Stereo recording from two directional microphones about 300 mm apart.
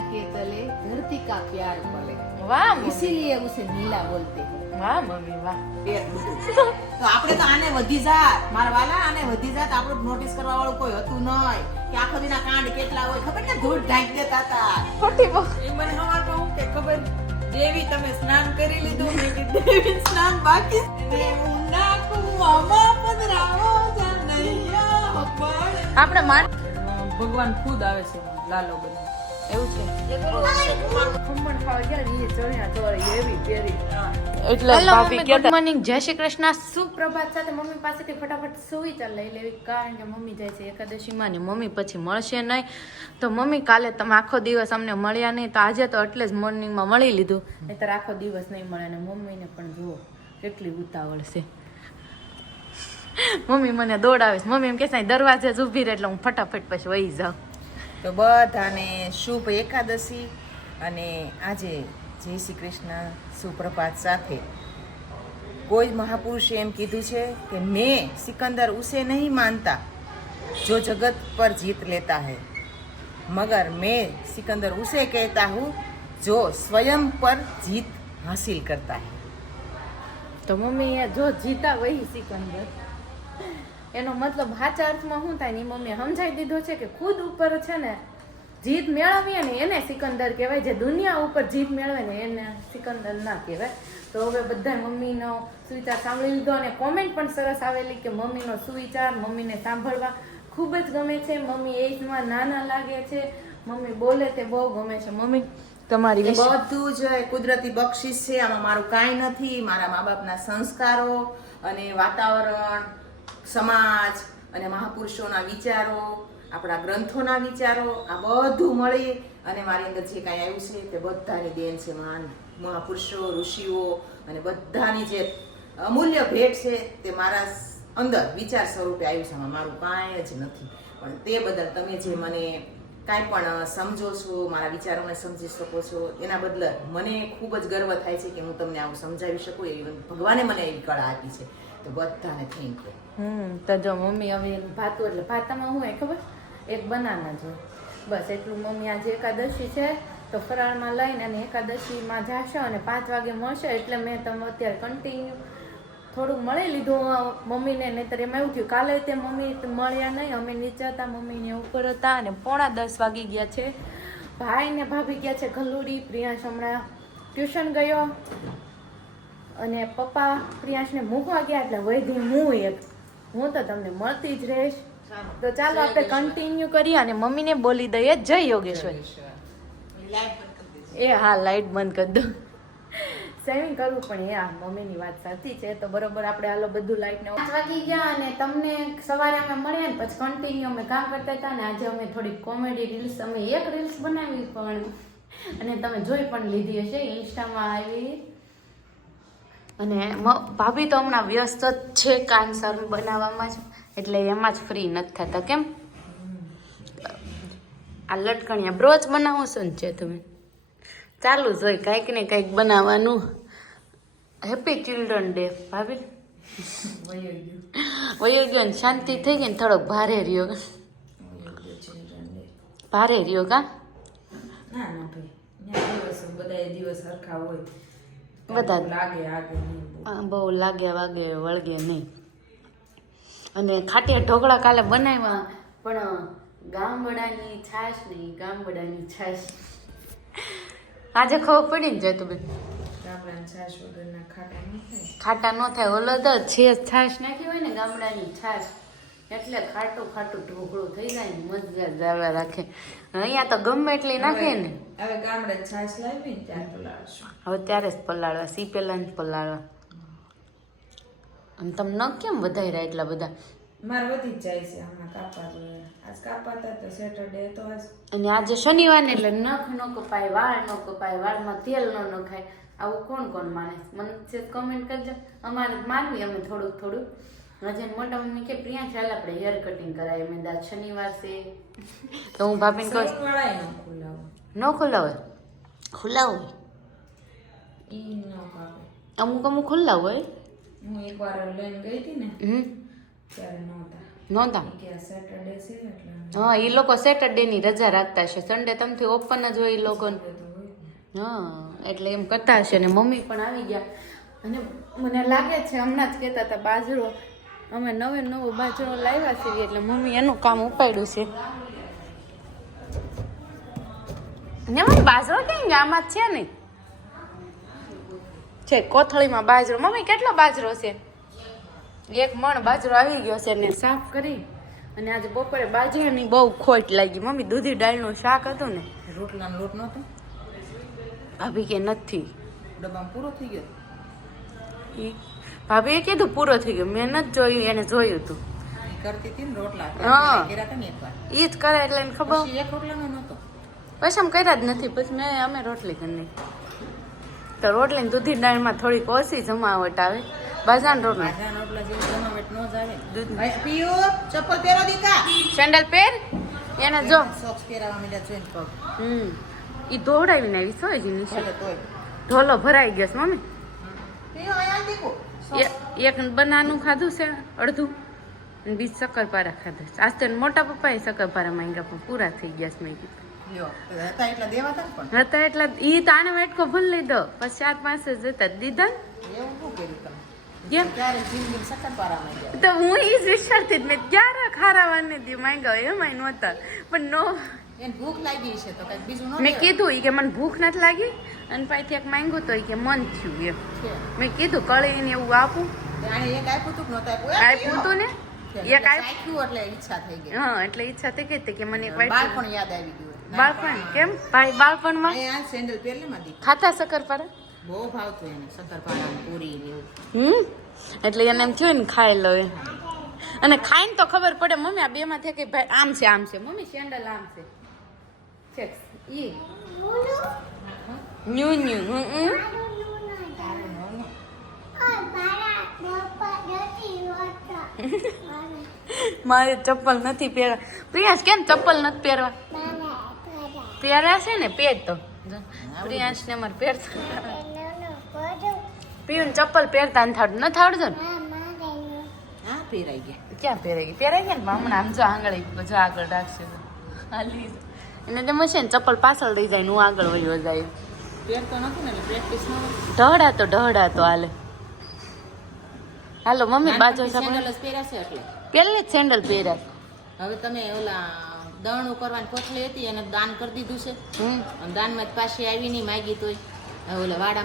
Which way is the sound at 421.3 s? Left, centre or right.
Centre.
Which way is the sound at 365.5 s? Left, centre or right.
Centre.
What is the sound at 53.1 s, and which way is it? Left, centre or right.
A woman's voice, centre.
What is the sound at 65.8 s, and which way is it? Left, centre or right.
A woman's voice, centre.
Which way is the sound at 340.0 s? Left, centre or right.
Centre.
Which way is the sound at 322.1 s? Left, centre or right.
Centre.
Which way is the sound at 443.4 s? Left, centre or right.
Centre.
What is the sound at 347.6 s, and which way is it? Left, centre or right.
A woman's voice, centre.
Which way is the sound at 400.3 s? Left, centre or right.
Centre.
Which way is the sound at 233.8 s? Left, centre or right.
Right.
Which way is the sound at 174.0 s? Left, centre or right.
Centre.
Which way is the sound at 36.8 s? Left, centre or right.
Right.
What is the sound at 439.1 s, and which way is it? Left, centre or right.
A woman's voice, centre.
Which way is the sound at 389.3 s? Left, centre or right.
Centre.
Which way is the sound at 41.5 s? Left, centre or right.
Centre.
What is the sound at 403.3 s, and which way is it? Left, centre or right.
A woman's voice, centre.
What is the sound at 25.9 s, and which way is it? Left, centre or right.
Speech, centre.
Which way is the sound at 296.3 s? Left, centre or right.
Right.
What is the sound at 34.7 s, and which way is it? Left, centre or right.
A woman's voice, centre.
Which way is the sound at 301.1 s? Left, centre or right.
Centre.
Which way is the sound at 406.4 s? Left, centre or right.
Centre.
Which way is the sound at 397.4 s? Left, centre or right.
Centre.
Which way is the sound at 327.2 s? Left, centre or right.
Centre.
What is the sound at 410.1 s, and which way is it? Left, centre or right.
A woman's voice, right.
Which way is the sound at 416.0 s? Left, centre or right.
Right.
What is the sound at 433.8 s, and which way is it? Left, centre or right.
A woman's voice, centre.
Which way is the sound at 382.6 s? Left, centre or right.
Centre.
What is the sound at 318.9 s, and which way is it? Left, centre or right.
A woman's voice, centre.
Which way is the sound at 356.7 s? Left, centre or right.
Centre.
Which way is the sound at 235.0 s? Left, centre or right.
Right.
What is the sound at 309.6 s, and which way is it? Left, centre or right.
A woman's voice, right.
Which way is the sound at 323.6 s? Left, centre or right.
Right.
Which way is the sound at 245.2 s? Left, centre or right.
Centre.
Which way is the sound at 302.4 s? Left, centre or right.
Right.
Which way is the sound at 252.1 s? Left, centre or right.
Centre.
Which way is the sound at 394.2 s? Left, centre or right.
Centre.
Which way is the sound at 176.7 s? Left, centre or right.
Right.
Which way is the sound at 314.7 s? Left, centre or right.
Centre.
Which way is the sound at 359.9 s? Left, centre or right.
Centre.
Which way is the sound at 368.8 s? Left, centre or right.
Centre.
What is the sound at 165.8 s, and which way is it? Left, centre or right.
A woman's voice, centre.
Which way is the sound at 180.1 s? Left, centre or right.
Centre.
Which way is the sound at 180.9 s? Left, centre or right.
Centre.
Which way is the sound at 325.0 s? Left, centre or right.
Centre.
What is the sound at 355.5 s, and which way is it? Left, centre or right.
A woman's voice, centre.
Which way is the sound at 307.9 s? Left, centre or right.
Centre.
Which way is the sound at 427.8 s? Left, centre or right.
Centre.